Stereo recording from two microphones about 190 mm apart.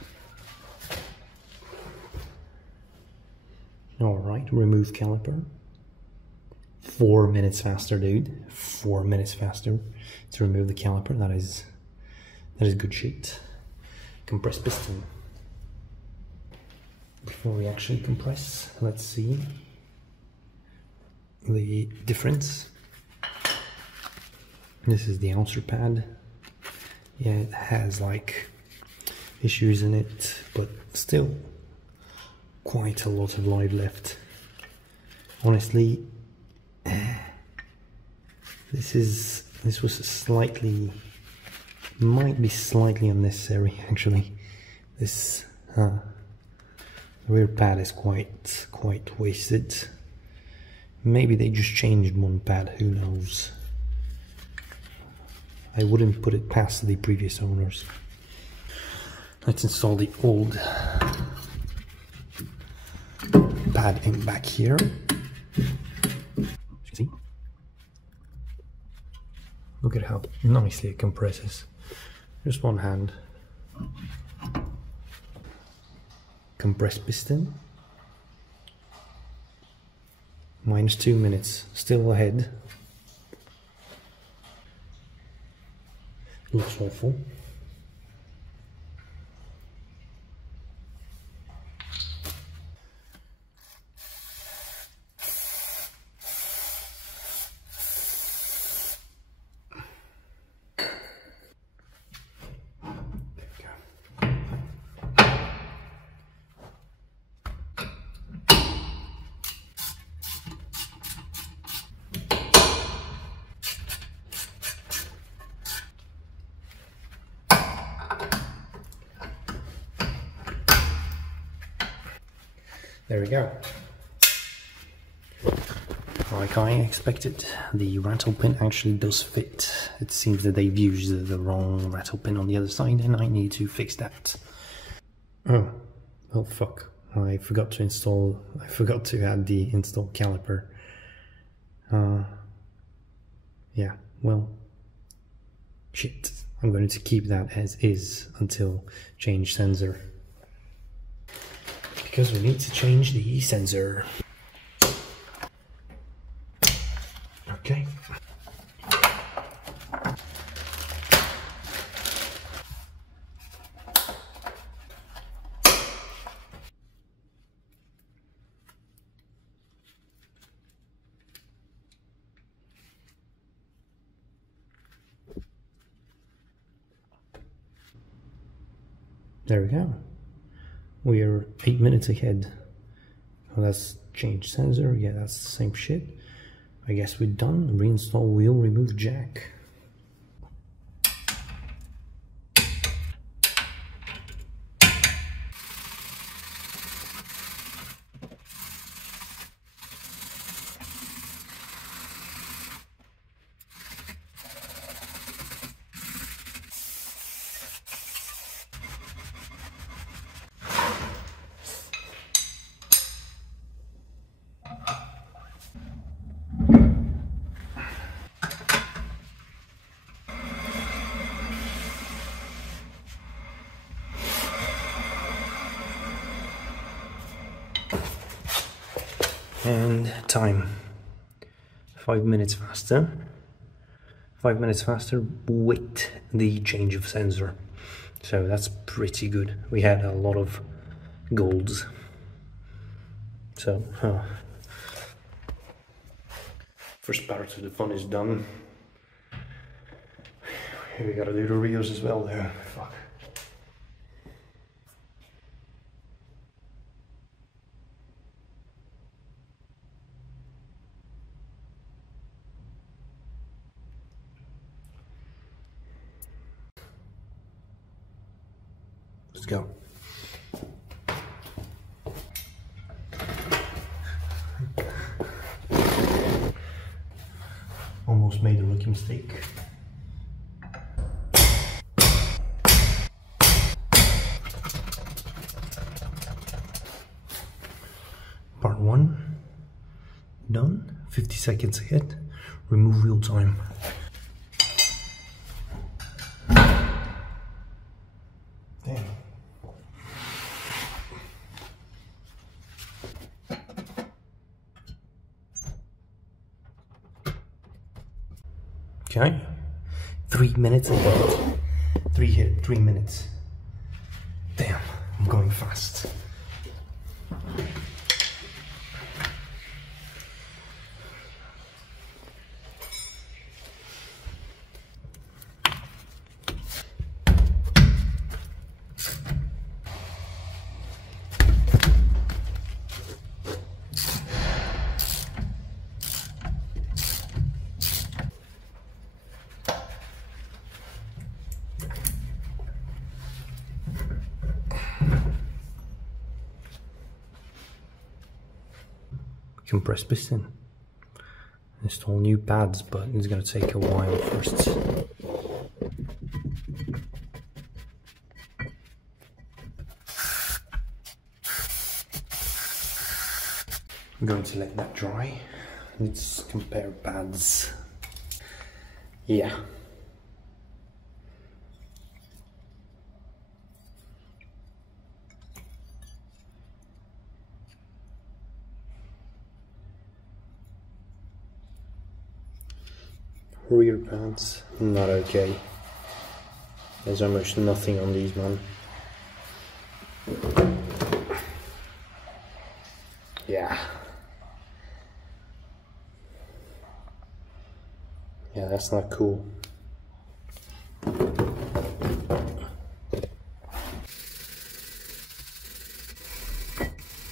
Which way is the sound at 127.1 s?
5° left (ahead or behind).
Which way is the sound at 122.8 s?
55° right (ahead or behind).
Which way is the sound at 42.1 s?
35° right (ahead or behind).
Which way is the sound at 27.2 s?
45° right (ahead or behind).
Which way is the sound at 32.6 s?
35° right (ahead or behind).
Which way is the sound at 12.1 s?
40° right (ahead or behind).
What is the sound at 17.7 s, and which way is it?
Speech, 35° right (ahead or behind).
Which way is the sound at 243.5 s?
5° right (ahead or behind).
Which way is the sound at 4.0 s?
40° right (ahead or behind).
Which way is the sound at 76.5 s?
45° right (ahead or behind).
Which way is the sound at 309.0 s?
15° left (ahead or behind).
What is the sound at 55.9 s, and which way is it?
Speech, 35° right (ahead or behind).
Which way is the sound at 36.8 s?
40° right (ahead or behind).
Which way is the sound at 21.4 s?
40° right (ahead or behind).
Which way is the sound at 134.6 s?
40° right (ahead or behind).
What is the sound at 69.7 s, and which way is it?
Speech, 5° left (ahead or behind).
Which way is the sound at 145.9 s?
40° right (ahead or behind).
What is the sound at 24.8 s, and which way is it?
Speech, 40° right (ahead or behind).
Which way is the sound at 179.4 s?
45° right (ahead or behind).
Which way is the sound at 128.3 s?
20° right (ahead or behind).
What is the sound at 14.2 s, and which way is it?
Speech, 40° right (ahead or behind).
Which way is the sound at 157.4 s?
40° right (ahead or behind).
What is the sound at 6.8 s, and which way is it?
Speech, 40° right (ahead or behind).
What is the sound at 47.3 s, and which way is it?
Speech, 40° right (ahead or behind).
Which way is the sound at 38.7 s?
35° right (ahead or behind).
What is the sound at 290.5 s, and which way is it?
Speech, centre (ahead or behind).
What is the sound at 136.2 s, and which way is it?
Speech, 45° right (ahead or behind).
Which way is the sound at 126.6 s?
10° right (ahead or behind).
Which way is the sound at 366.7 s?
10° right (ahead or behind).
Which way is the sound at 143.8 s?
45° right (ahead or behind).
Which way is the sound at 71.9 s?
Centre (ahead or behind).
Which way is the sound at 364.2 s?
10° right (ahead or behind).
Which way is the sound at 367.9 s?
10° right (ahead or behind).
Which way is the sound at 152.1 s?
40° right (ahead or behind).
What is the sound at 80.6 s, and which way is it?
Speech, 45° right (ahead or behind).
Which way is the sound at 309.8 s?
10° left (ahead or behind).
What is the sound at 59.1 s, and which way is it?
Speech, 10° right (ahead or behind).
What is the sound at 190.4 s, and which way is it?
Clock, 30° right (ahead or behind).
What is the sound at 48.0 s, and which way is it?
Speech, 40° right (ahead or behind).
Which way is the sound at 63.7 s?
20° right (ahead or behind).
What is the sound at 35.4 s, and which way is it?
Speech, 40° right (ahead or behind).